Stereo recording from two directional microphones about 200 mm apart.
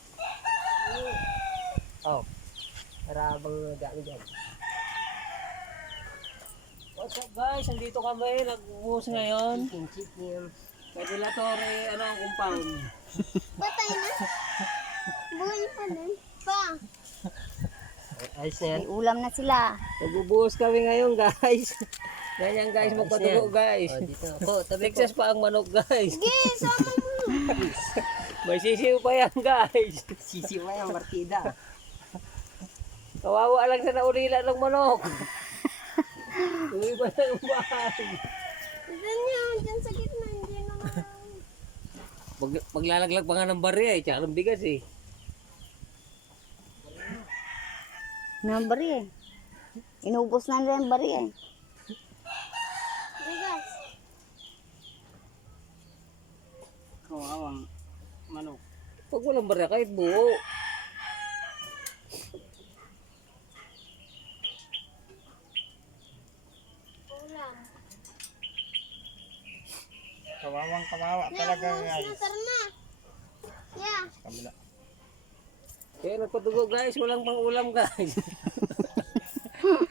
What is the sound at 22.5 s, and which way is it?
Speech, 55° right (ahead or behind).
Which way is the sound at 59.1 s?
50° right (ahead or behind).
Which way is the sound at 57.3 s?
5° left (ahead or behind).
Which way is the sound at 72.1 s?
30° left (ahead or behind).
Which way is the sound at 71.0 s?
45° right (ahead or behind).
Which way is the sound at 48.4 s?
5° left (ahead or behind).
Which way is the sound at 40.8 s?
60° right (ahead or behind).